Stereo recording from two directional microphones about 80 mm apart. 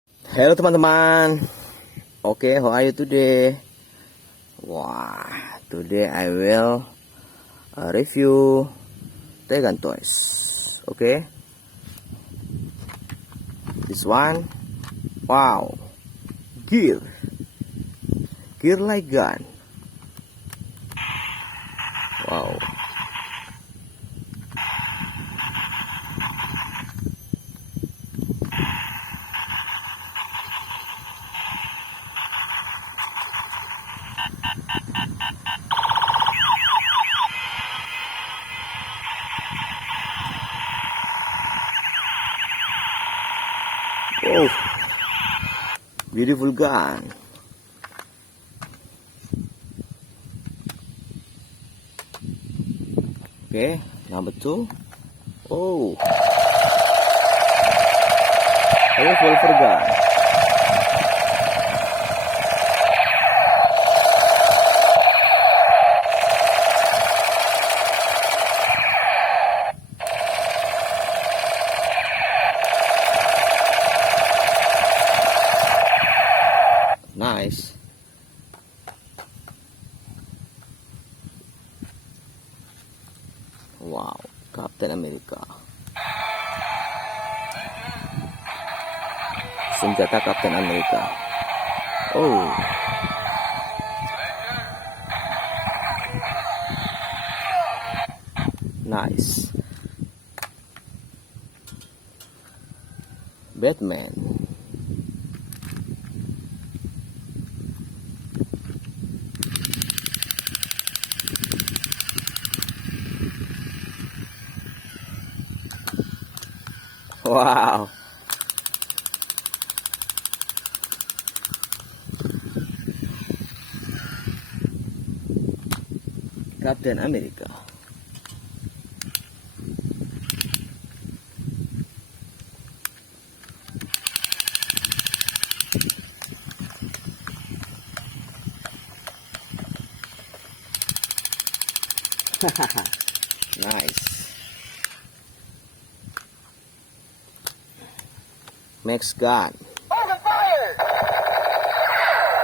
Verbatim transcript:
Halo teman-teman. Oke, okay, how are you today? Wah, today I will uh, review Tegan toys. Okay, this one, wow, gear, gear like gun. Wow. Oh, beautiful gun. Okay, number two. Oh, revolver gun. Nice. Wow, Captain America. Senjata Captain America. Oh. Nice. Batman. Wow. Captain America. Nice. Max gun.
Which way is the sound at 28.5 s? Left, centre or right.
Left.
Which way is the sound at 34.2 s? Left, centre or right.
Centre.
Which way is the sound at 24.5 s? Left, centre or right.
Left.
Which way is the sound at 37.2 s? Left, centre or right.
Centre.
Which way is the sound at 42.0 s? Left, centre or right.
Left.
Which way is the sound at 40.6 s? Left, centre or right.
Left.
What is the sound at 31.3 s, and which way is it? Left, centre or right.
Vehicle, left.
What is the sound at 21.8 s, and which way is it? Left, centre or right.
Dog, left.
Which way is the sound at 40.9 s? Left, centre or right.
Left.